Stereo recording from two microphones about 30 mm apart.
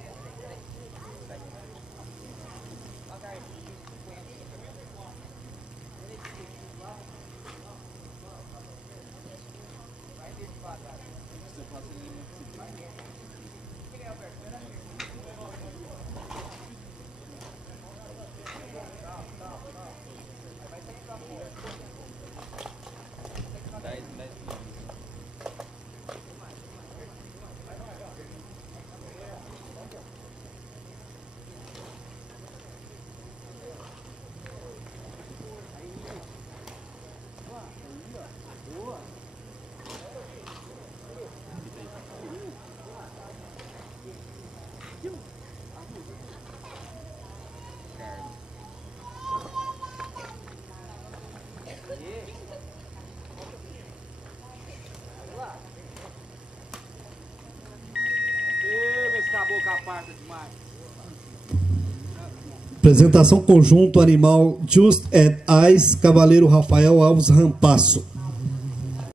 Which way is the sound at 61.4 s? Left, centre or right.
Right.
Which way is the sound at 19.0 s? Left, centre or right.
Right.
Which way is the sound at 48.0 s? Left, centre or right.
Right.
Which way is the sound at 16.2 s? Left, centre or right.
Centre.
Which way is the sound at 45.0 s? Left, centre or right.
Right.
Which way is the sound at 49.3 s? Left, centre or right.
Centre.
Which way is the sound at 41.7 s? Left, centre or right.
Right.